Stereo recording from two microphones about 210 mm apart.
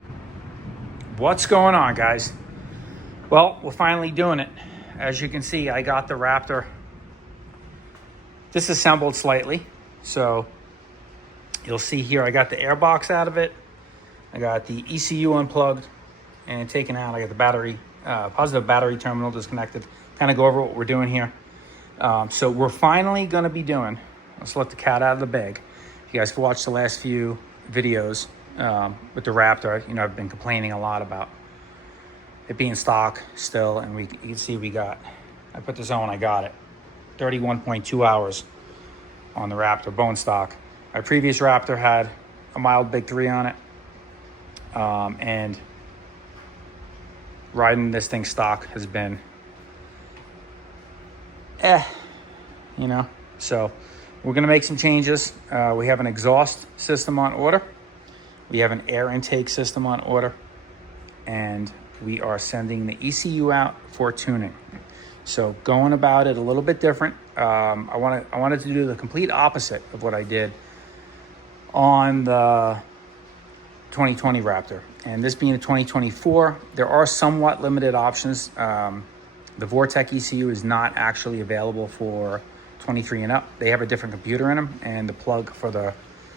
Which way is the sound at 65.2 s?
20° right (ahead or behind).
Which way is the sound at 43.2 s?
15° right (ahead or behind).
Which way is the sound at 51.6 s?
15° right (ahead or behind).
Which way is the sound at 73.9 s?
15° right (ahead or behind).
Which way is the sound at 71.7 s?
15° right (ahead or behind).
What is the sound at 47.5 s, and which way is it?
Speech, 15° right (ahead or behind).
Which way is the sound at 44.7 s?
10° right (ahead or behind).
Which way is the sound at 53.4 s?
10° right (ahead or behind).